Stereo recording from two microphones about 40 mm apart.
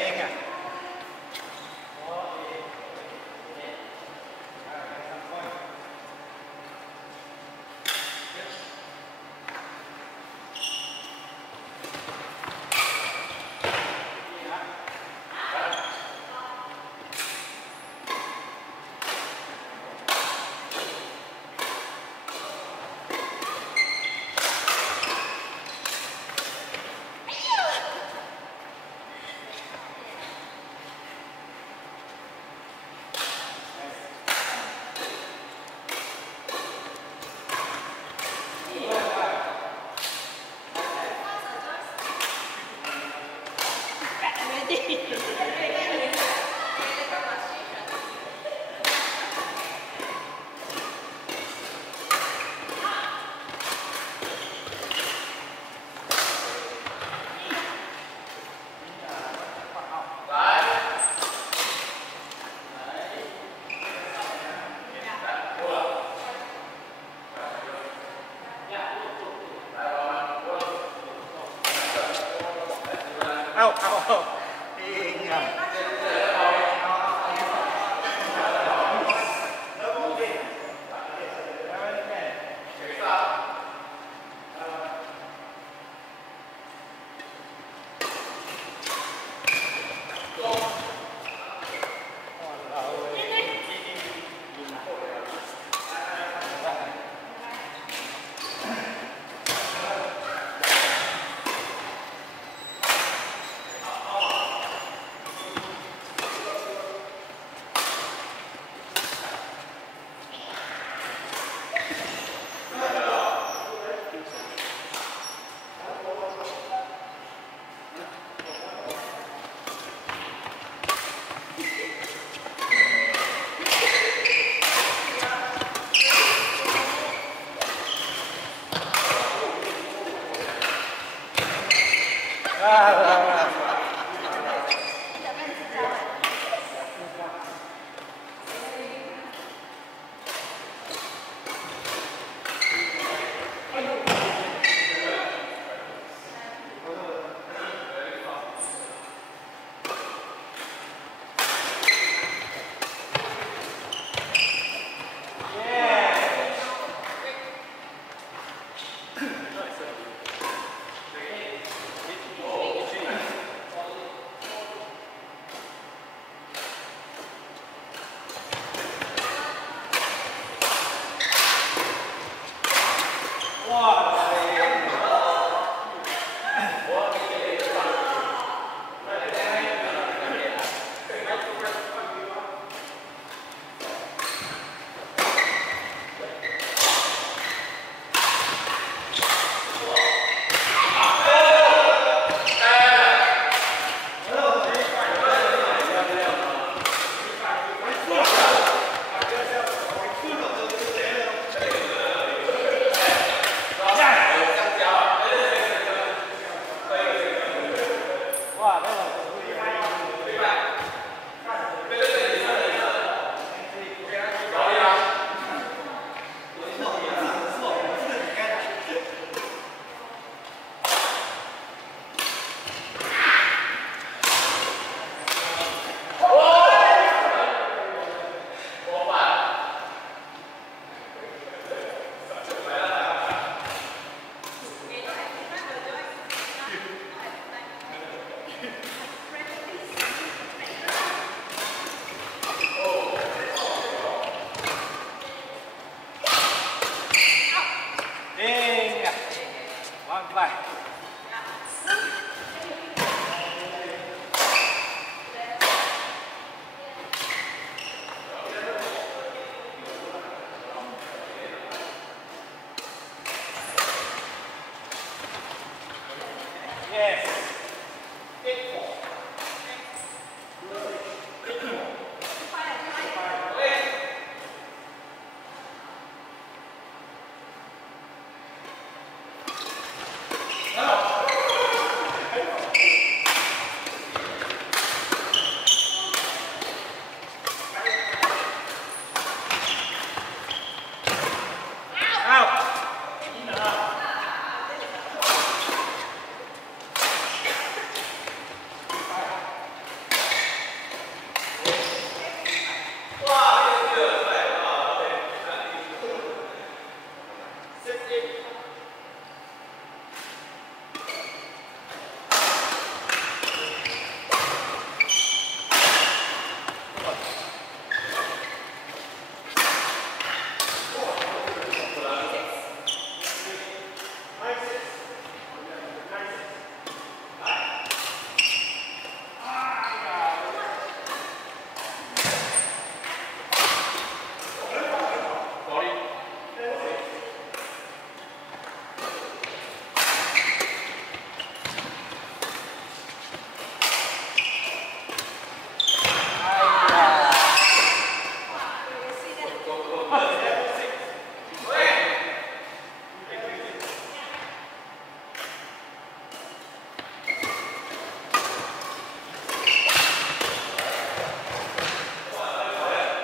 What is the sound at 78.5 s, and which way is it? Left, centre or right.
Basketball bounce, centre.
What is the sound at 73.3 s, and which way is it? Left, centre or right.
Basketball bounce, centre.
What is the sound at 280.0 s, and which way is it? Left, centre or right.
Ping, centre.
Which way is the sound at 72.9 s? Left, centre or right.
Left.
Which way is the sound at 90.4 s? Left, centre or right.
Centre.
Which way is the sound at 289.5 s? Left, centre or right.
Centre.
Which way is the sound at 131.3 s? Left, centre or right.
Centre.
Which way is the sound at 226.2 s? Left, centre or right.
Centre.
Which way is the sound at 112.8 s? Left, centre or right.
Centre.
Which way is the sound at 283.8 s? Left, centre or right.
Centre.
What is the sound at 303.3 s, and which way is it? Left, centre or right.
Basketball bounce, centre.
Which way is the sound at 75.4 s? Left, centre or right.
Centre.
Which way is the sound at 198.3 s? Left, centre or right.
Centre.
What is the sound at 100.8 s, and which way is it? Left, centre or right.
Whip, centre.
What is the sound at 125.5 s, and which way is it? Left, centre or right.
Basketball bounce, centre.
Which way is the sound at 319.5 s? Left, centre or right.
Centre.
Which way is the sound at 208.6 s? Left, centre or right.
Left.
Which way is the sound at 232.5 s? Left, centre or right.
Centre.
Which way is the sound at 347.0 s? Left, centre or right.
Centre.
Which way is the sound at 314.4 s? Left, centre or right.
Centre.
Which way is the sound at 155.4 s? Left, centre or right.
Centre.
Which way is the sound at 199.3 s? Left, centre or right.
Centre.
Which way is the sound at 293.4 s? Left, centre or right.
Centre.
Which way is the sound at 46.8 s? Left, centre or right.
Centre.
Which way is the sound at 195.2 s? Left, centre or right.
Centre.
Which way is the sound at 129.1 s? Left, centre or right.
Centre.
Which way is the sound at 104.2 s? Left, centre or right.
Centre.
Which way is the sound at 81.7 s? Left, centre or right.
Centre.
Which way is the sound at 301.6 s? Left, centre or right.
Centre.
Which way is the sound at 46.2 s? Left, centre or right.
Centre.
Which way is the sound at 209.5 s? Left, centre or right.
Centre.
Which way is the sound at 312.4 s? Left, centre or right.
Centre.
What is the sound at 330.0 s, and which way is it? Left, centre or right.
Basketball bounce, centre.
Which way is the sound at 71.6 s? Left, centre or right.
Centre.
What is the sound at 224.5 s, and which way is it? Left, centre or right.
Whip, centre.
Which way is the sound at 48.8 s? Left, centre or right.
Centre.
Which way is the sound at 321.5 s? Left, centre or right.
Left.